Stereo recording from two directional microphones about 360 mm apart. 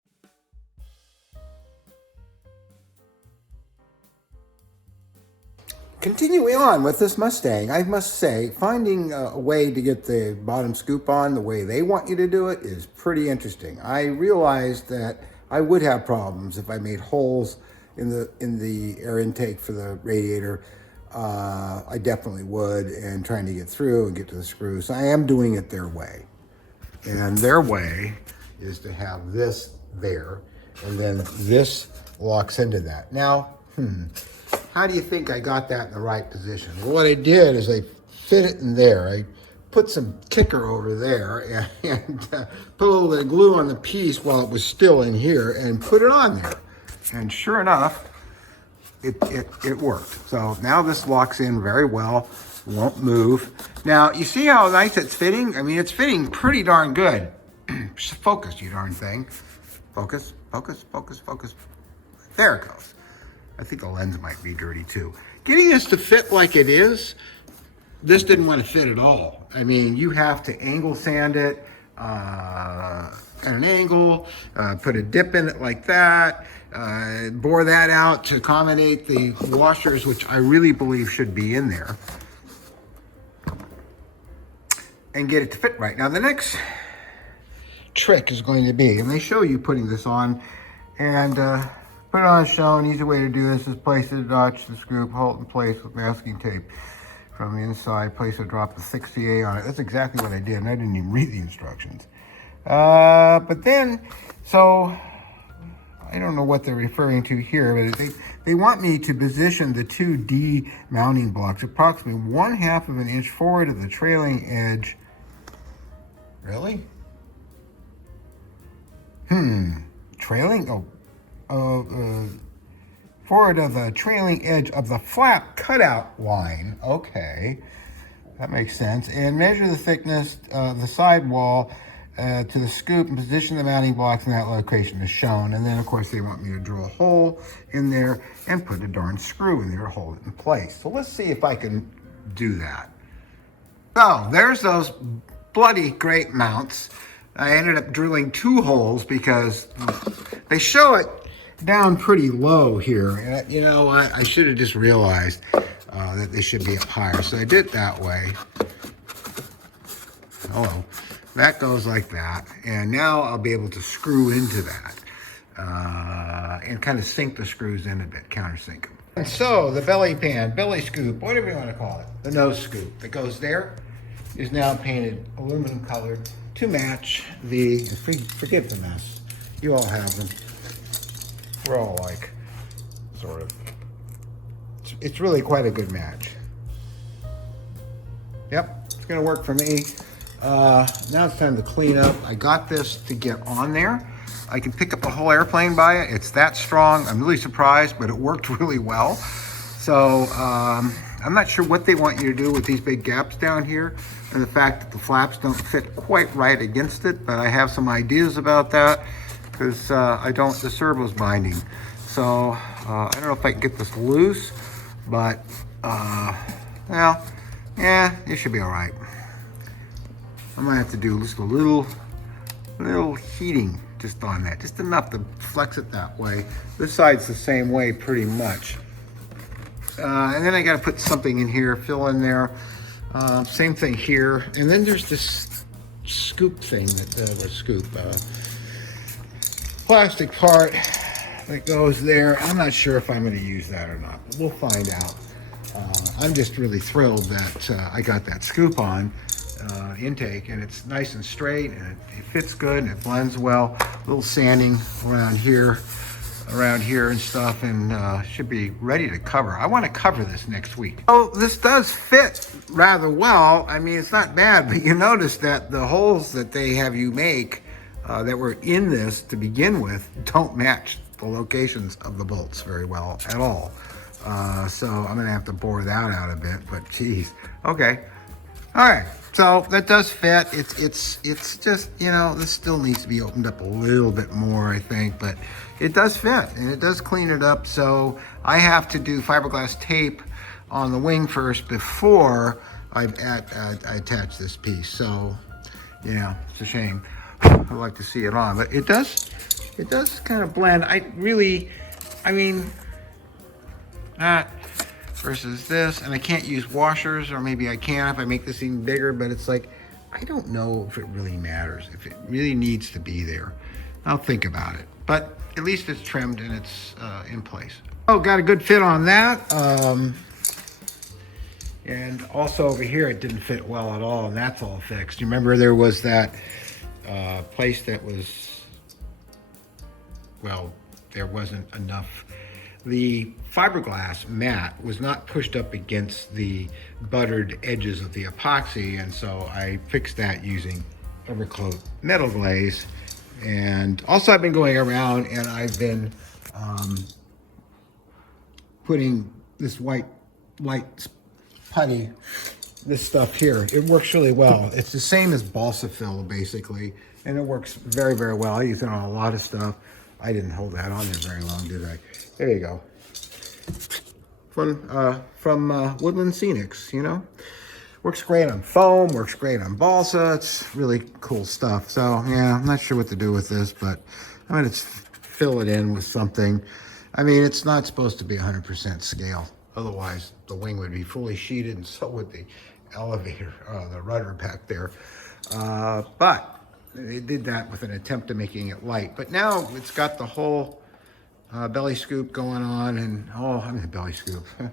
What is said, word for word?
Continuing on with this Mustang, I must say, finding a way to get the bottom scoop on the way they want you to do it is pretty interesting. I realized that I would have problems if I made holes in the in the air intake for the radiator. Uh, I definitely would, and trying to get through and get to the screws. So I am doing it their way. And their way is to have this there, and then this locks into that. Now, hmm. How do you think I got that in the right position? Well, what I did is I fit it in there. I put some kicker over there and, and uh, put a little bit of glue on the piece while it was still in here and put it on there. And sure enough, it, it, it worked. So now this locks in very well, won't move. Now, you see how nice it's fitting? I mean, it's fitting pretty darn good. Focus, you darn thing. Focus, focus, focus, focus. There it goes. I think the lens might be dirty too. Getting this to fit like it is, this didn't want to fit at all. I mean, you have to angle sand it uh, at an angle, uh, put a dip in it like that, uh, bore that out to accommodate the washers, which I really believe should be in there, and get it to fit right. Now the next trick is going to be, and they show you putting this on, and uh, put it on a shell. An easy way to do this is place it, notch the screw, hold it in place with masking tape. From the inside, place a drop of thick C A on it. That's exactly what I did, and I didn't even read the instructions. Uh, but then, so, I don't know what they're referring to here, but they, they want me to position the two D mounting blocks approximately one half of an inch forward of the trailing edge. Really? Hmm, trailing, oh. Uh, uh, forward of the trailing edge of the flap cutout line. Okay, that makes sense. And measure the thickness of the sidewall uh, to the scoop and position the mounting blocks in that location as shown. And then, of course, they want me to drill a hole in there and put a darn screw in there to hold it in place. So let's see if I can do that. Oh, there's those bloody great mounts. I ended up drilling two holes because they show it down pretty low here, and you know what, I should have just realized uh, that they should be up higher, so I did it that way. Oh, that goes like that, and now I'll be able to screw into that uh, and kind of sink the screws in a bit, countersink them. And so the belly pan, belly scoop, whatever you want to call it, the nose scoop that goes there is now painted aluminum colored to match the, forgive the mess, you all have them. We're all like, sort of. It's, it's really quite a good match. Yep, it's gonna work for me. Uh, now it's time to clean up. I got this to get on there. I can pick up a whole airplane by it. It's that strong. I'm really surprised, but it worked really well. So um, I'm not sure what they want you to do with these big gaps down here and the fact that the flaps don't fit quite right against it, but I have some ideas about that. Because uh, I don't, the servo's binding. So uh, I don't know if I can get this loose, but uh, Well, yeah, it should be all right. I'm gonna have to do just a little, little heating just on that, just enough to flex it that way. This side's the same way pretty much. Uh, and then I gotta put something in here, fill in there. Uh, same thing here. And then there's this scoop thing, that uh, or scoop, uh, plastic part that goes there. I'm not sure if I'm gonna use that or not, but we'll find out. Uh, I'm just really thrilled that uh, I got that scoop on uh, intake, and it's nice and straight, and it, it fits good, and it blends well. A little sanding around here, around here and stuff, and uh, should be ready to cover. I want to cover this next week. Oh, this does fit rather well. I mean, it's not bad, but you notice that the holes that they have you make uh, that were in this to begin with don't match the locations of the bolts very well at all. Uh, so I'm gonna have to bore that out a bit, but geez. Okay. All right. So that does fit. It's, it's, it's just, you know, this still needs to be opened up a little bit more, I think, but it does fit and it does clean it up. So I have to do fiberglass tape on the wing first before I, at, uh, I attach this piece. So, you know, it's a shame. I'd like to see it on, but it does, it does kind of blend. I really, I mean, that versus this, and I can't use washers, or maybe I can if I make this even bigger, but it's like, I don't know if it really matters, if it really needs to be there. I'll think about it, but at least it's trimmed and it's uh, in place. Oh, got a good fit on that. Um, and also over here, it didn't fit well at all, and that's all fixed. You remember there was that uh, place that was, well, there wasn't enough. The fiberglass mat was not pushed up against the buttered edges of the epoxy, and so I fixed that using Evercoat metal glaze. And also I've been going around and I've been um, putting this white light putty, this stuff here. It works really well. It's the same as balsa fill basically, and it works very, very well. I use it on a lot of stuff. I didn't hold that on there very long, did I? There you go. From, uh, from uh, Woodland Scenics, you know? Works great on foam, works great on balsa. It's really cool stuff. So, yeah, I'm not sure what to do with this, but I'm going to fill it in with something. I mean, it's not supposed to be one hundred percent scale. Otherwise, the wing would be fully sheeted, and so would the elevator, uh, the rudder back there. Uh, but they did that with an attempt to making it light. But now it's got the whole uh, belly scoop going on, and oh, I mean the belly scoop,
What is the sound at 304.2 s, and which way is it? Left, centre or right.
Speech, centre.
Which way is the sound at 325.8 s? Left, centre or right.
Centre.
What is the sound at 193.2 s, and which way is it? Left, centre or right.
Speech, centre.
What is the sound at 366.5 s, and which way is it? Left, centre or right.
Speech, centre.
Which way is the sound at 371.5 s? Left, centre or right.
Centre.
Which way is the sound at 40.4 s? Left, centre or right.
Centre.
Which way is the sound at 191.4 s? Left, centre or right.
Right.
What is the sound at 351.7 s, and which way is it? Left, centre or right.
Speech, centre.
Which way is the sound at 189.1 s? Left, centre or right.
Centre.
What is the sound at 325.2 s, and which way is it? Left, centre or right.
Speech, centre.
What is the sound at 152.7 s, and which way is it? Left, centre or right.
A man's voice, centre.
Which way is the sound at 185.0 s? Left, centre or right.
Centre.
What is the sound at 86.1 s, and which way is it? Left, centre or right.
Speech, centre.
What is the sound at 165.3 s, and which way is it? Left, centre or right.
Speech, centre.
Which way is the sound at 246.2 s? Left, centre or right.
Centre.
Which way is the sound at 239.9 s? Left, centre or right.
Centre.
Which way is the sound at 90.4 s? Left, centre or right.
Centre.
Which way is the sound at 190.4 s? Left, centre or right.
Centre.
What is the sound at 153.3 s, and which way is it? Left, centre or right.
Speech, centre.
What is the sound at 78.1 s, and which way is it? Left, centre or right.
Speech, centre.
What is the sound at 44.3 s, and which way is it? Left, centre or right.
Speech, centre.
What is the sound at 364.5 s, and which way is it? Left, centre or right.
Speech, centre.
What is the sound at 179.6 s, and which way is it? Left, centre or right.
Speech, right.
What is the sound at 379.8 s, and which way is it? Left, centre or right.
Speech, centre.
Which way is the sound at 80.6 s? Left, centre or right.
Centre.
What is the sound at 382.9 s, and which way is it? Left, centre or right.
Speech, centre.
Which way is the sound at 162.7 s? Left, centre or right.
Centre.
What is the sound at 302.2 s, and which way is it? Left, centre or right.
Speech, centre.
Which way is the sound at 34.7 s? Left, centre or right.
Centre.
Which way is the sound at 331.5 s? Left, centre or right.
Centre.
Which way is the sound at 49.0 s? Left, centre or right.
Centre.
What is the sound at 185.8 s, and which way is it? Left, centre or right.
Keys jangling, centre.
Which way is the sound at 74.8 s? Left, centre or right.
Left.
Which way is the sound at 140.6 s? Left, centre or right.
Centre.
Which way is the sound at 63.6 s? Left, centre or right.
Centre.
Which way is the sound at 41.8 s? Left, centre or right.
Centre.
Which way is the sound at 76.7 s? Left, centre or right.
Left.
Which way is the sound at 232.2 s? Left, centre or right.
Centre.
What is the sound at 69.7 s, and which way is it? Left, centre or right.
Speech, centre.